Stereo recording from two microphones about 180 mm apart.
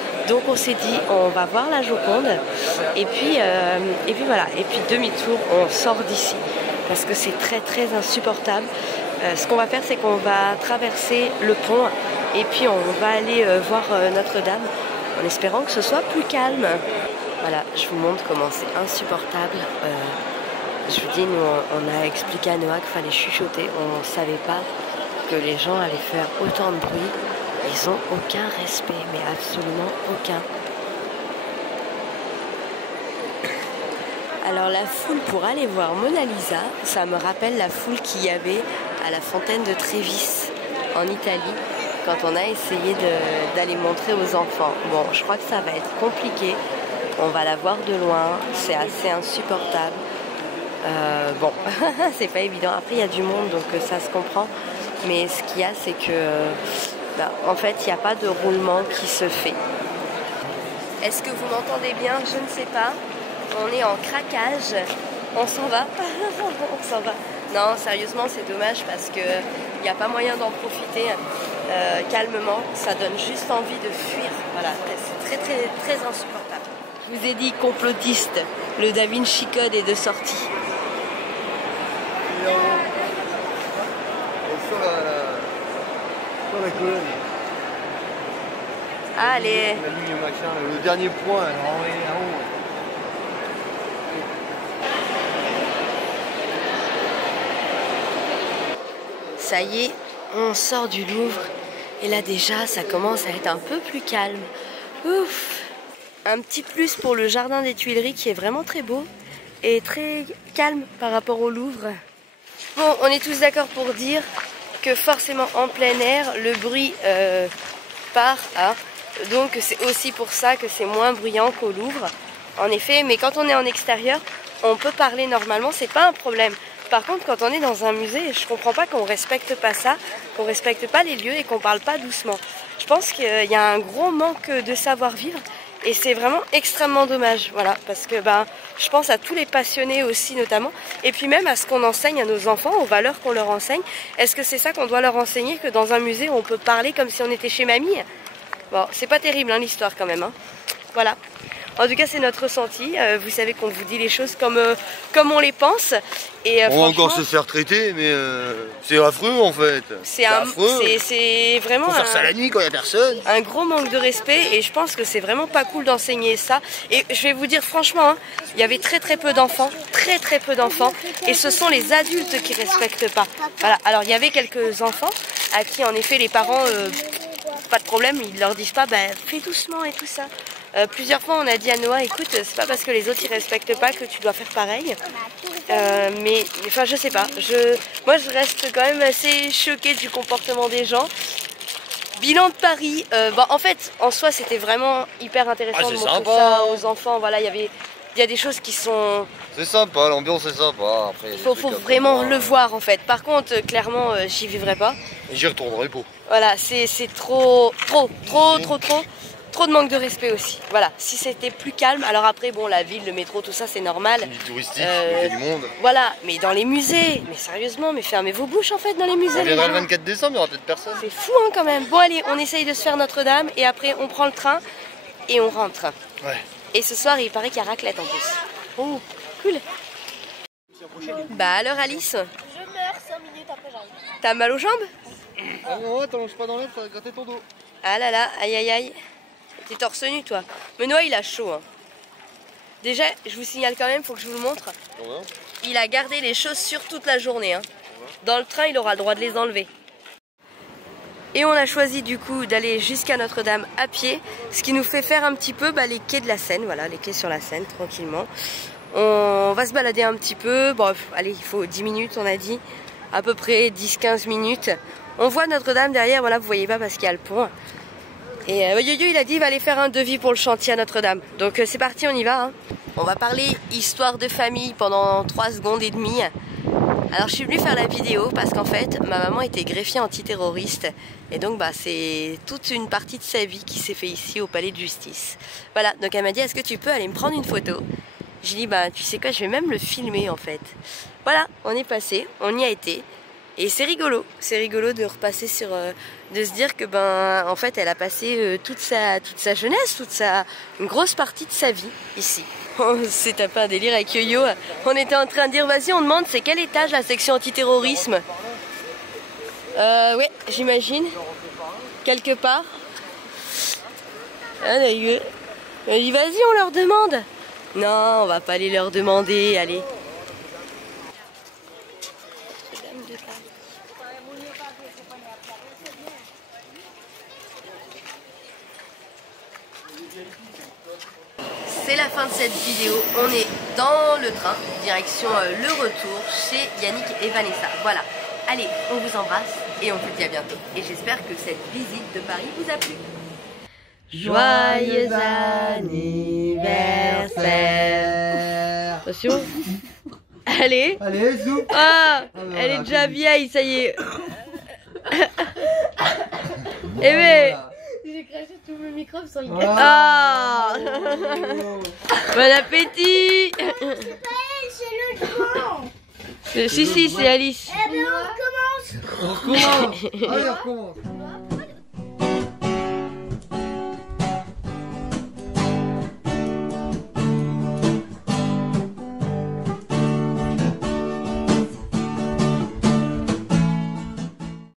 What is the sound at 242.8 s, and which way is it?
Speech, 5° left (ahead or behind).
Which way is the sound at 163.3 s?
5° left (ahead or behind).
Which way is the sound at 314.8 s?
35° right (ahead or behind).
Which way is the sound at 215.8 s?
Centre (ahead or behind).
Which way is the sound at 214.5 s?
25° right (ahead or behind).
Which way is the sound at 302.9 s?
10° left (ahead or behind).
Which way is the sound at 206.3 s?
5° left (ahead or behind).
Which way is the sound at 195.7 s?
30° right (ahead or behind).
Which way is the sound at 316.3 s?
20° right (ahead or behind).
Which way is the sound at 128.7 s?
Centre (ahead or behind).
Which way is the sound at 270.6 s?
10° right (ahead or behind).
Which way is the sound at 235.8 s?
65° right (ahead or behind).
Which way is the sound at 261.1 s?
20° right (ahead or behind).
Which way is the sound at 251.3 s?
10° right (ahead or behind).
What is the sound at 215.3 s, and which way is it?
Speech, 20° right (ahead or behind).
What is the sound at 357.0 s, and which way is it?
Speech, centre (ahead or behind).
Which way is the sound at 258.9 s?
15° right (ahead or behind).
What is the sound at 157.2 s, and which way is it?
Speech, 25° right (ahead or behind).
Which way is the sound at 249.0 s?
10° right (ahead or behind).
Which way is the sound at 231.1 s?
5° left (ahead or behind).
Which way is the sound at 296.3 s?
10° right (ahead or behind).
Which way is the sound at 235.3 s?
50° right (ahead or behind).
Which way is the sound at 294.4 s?
Centre (ahead or behind).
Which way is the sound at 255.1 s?
25° right (ahead or behind).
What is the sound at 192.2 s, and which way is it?
Speech, 5° left (ahead or behind).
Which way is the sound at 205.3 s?
20° right (ahead or behind).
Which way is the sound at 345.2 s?
5° left (ahead or behind).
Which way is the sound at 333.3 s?
Centre (ahead or behind).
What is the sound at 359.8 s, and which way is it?
Speech, centre (ahead or behind).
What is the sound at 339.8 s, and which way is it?
Speech, 5° right (ahead or behind).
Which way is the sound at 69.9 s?
10° right (ahead or behind).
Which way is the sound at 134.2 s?
10° right (ahead or behind).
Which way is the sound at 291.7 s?
25° right (ahead or behind).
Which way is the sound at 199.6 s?
20° right (ahead or behind).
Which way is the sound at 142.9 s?
5° right (ahead or behind).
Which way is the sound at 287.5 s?
10° right (ahead or behind).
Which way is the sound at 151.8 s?
15° right (ahead or behind).